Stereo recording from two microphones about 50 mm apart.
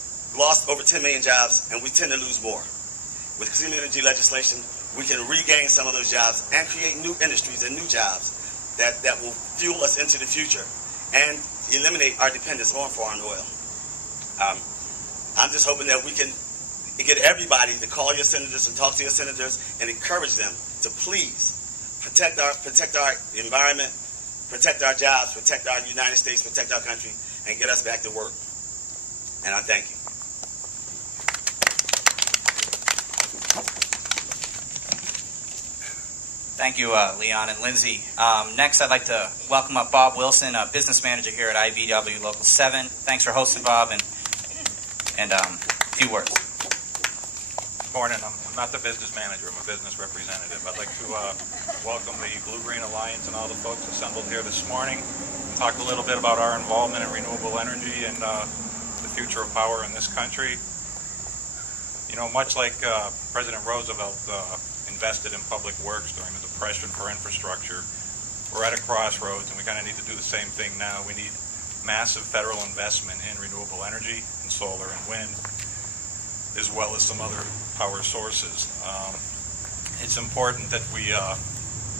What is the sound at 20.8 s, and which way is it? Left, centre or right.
Cricket, right.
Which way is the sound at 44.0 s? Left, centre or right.
Right.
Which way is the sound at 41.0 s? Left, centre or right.
Right.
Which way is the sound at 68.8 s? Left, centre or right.
Right.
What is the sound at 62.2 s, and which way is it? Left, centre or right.
Speech, right.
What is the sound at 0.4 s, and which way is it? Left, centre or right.
A man's voice, right.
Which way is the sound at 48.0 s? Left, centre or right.
Right.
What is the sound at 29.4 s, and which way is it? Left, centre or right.
A man's voice, right.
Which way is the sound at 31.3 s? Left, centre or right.
Centre.